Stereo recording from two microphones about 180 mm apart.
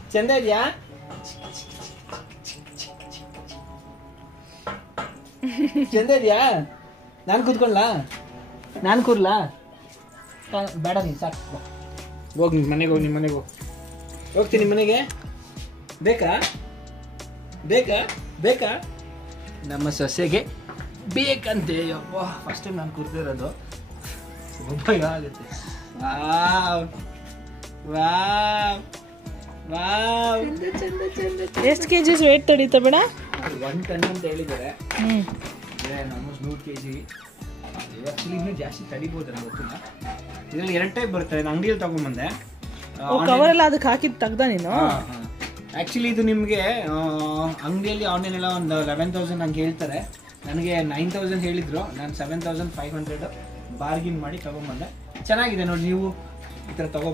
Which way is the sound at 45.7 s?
Centre (ahead or behind).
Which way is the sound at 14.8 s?
60° left (ahead or behind).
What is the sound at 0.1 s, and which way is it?
A man's voice, 35° left (ahead or behind).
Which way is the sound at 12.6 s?
50° left (ahead or behind).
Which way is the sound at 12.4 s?
30° left (ahead or behind).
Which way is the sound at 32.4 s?
40° right (ahead or behind).